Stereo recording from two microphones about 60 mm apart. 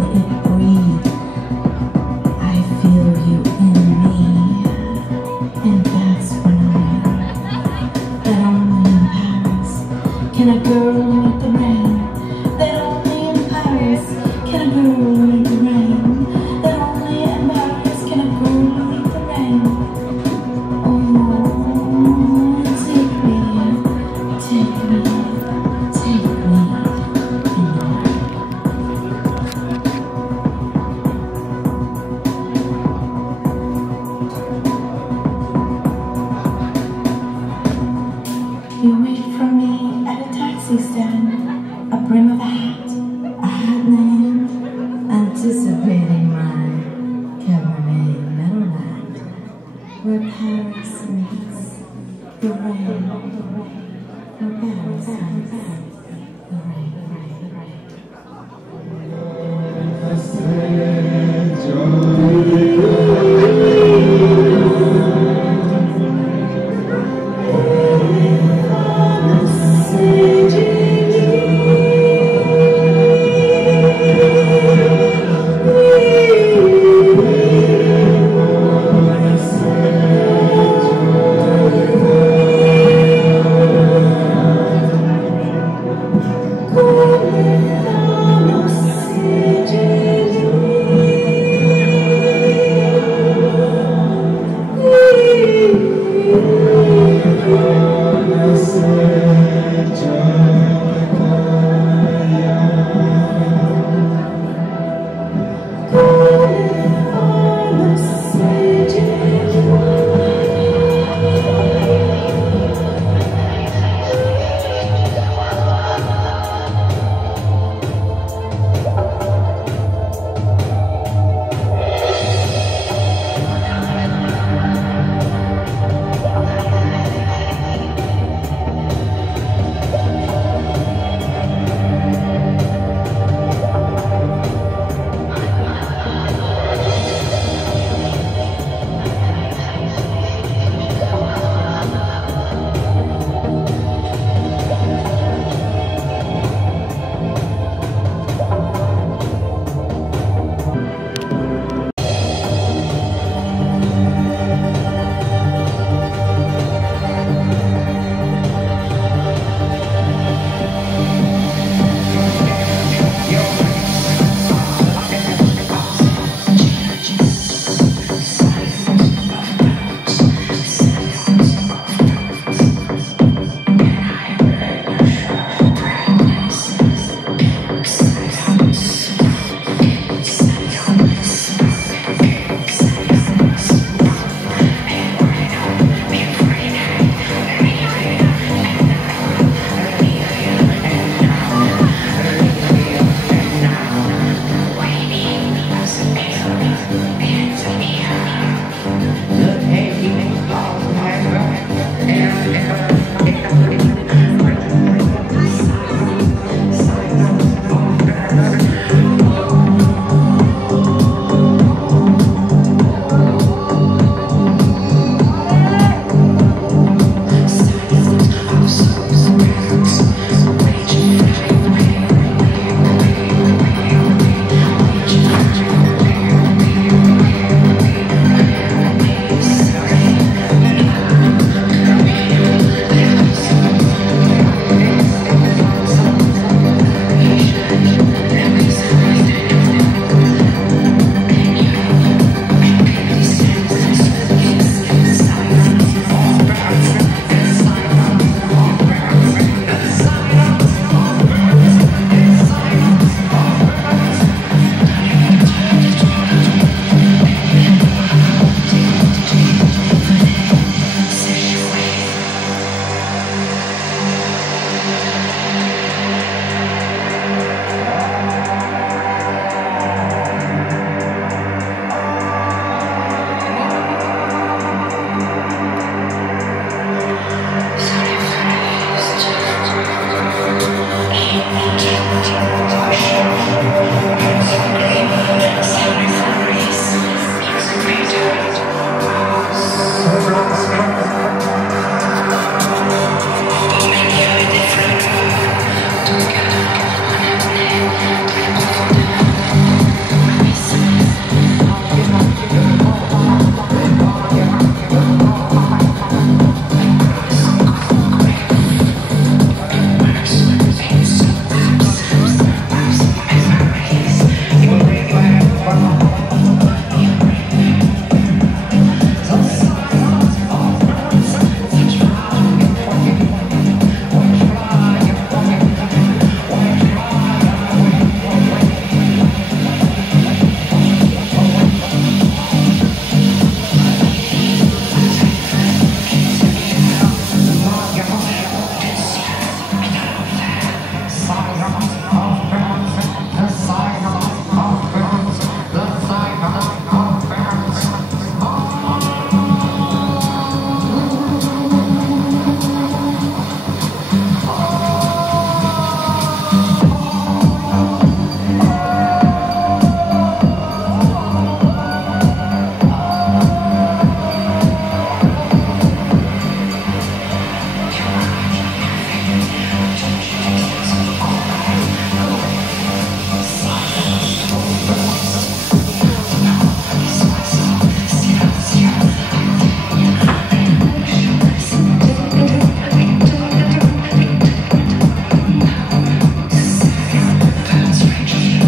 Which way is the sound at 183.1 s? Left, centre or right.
Right.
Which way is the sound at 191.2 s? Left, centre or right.
Right.